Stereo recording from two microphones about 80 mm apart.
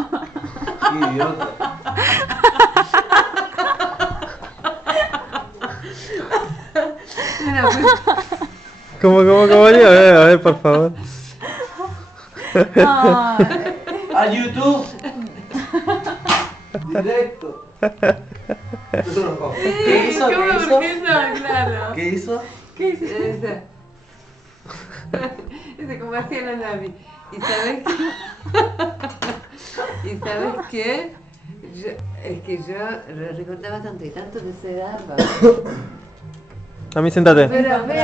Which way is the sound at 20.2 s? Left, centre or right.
Centre.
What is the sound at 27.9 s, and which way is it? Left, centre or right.
Speech, centre.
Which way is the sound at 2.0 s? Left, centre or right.
Right.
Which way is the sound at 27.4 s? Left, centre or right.
Right.